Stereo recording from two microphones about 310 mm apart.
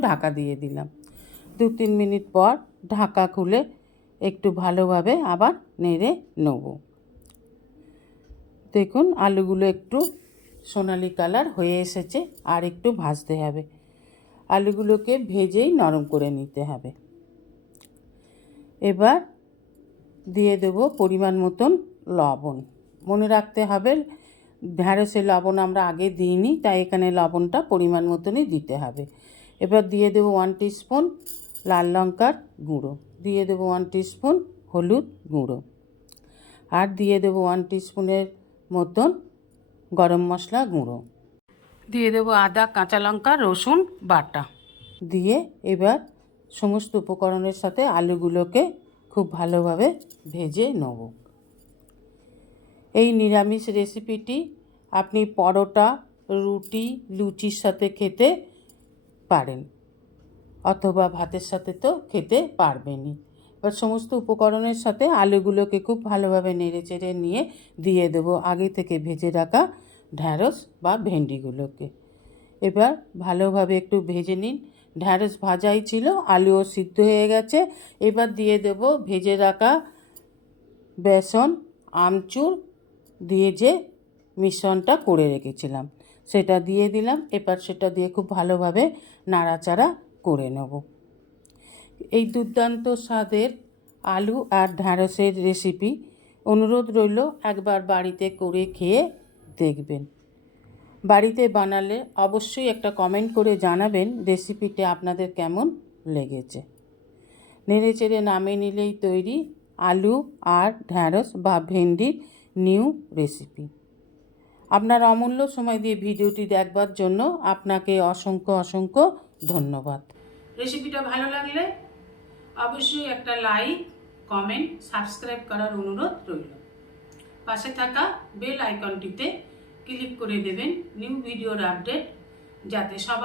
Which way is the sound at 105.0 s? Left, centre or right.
Left.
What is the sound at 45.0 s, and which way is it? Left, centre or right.
A woman's voice, centre.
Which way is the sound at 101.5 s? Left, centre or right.
Left.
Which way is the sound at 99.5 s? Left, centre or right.
Centre.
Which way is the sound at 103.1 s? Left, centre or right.
Centre.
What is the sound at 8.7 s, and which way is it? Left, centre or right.
A woman's voice, centre.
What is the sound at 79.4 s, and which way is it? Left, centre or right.
Speech, left.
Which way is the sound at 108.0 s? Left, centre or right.
Left.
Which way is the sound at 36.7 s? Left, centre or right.
Centre.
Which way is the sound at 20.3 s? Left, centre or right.
Centre.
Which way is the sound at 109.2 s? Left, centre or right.
Centre.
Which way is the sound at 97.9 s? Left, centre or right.
Left.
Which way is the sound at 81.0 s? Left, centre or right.
Centre.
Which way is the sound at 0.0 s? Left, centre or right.
Centre.